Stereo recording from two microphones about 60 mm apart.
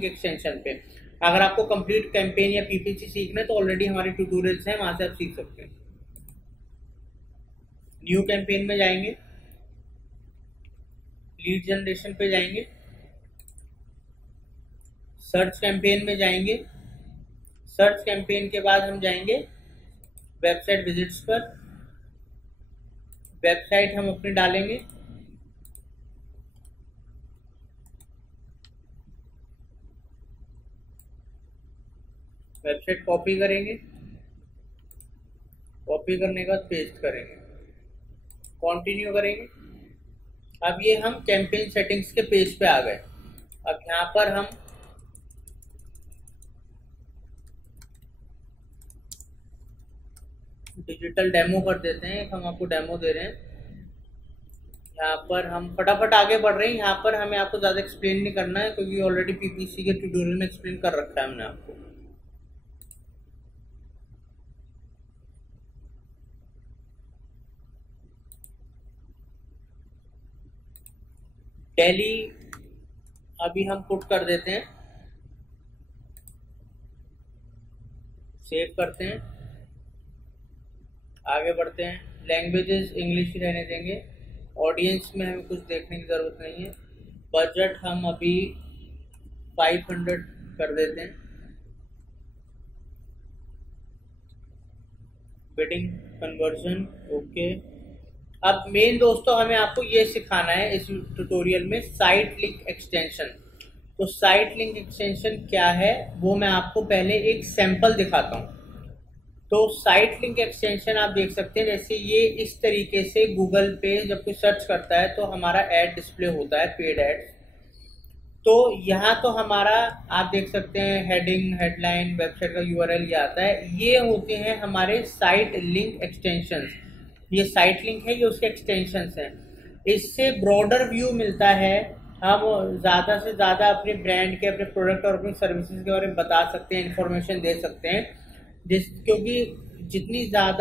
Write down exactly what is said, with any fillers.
Extension पे। अगर आपको कंप्लीट कैंपेन या पीपीसी सीखना है तो ऑलरेडी हमारे ट्यूटोरियल्स हैं, वहां से आप सीख सकते हैं। न्यू कैंपेन में जाएंगे, लीड जनरेशन पे जाएंगे, सर्च कैंपेन में जाएंगे। सर्च कैंपेन के बाद हम जाएंगे वेबसाइट विजिट्स पर। वेबसाइट हम अपने डालेंगे, वेबसाइट कॉपी करेंगे, कॉपी करने के बाद पेस्ट करेंगे, कंटिन्यू करेंगे। अब ये हम कैंपेन सेटिंग्स के पेज पे आ गए। अब यहाँ पर हम डिजिटल डेमो कर देते हैं, हम आपको डेमो दे रहे हैं। यहाँ पर हम फटाफट आगे बढ़ रहे हैं, यहाँ पर हमें आपको ज़्यादा एक्सप्लेन नहीं करना है क्योंकि ऑलरेडी पीपीसी के ट्यूटोरियल में एक्सप्लेन कर रखा है हमने आपको। डेली अभी हम पुट कर देते हैं, सेव करते हैं, आगे बढ़ते हैं। लैंग्वेजेस इंग्लिश ही रहने देंगे। ऑडियंस में हमें कुछ देखने की ज़रूरत नहीं है। बजट हम अभी पाँच सौ कर देते हैं। Bidding conversion okay. अब मेन दोस्तों हमें आपको ये सिखाना है इस ट्यूटोरियल में साइट लिंक एक्सटेंशन। तो साइट लिंक एक्सटेंशन क्या है वो मैं आपको पहले एक सैंपल दिखाता हूँ। तो साइट लिंक एक्सटेंशन आप देख सकते हैं, जैसे ये इस तरीके से गूगल पे जब कोई सर्च करता है तो हमारा ऐड डिस्प्ले होता है, पेड एड्स। तो यहाँ तो हमारा आप देख सकते हैं हेडिंग, हेडलाइन, वेबसाइट का यूआरएल ये आता है। ये होते हैं हमारे साइट लिंक एक्सटेंशंस। ये साइट लिंक है, ये उसके एक्सटेंशंस हैं। इससे ब्रॉडर व्यू मिलता है, हम ज़्यादा से ज़्यादा अपने ब्रांड के, अपने प्रोडक्ट और अपनी सर्विसेज के बारे में बता सकते हैं, इन्फॉर्मेशन दे सकते हैं। जिस क्योंकि जितनी ज़्यादा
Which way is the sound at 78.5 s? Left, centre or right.
Left.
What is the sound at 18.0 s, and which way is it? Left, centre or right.
Speech, left.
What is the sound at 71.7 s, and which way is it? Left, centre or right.
A man's voice, left.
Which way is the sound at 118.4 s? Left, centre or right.
Left.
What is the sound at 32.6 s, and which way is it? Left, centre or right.
A man's voice, left.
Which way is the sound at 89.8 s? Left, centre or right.
Centre.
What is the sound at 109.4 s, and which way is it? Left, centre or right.
Speech, left.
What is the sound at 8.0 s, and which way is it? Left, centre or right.
Speech, left.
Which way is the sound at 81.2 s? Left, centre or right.
Left.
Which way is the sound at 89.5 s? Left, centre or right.
Left.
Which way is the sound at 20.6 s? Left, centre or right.
Left.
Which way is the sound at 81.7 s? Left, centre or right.
Left.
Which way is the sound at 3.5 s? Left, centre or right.
Left.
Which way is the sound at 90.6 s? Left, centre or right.
Left.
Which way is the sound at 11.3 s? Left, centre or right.
Left.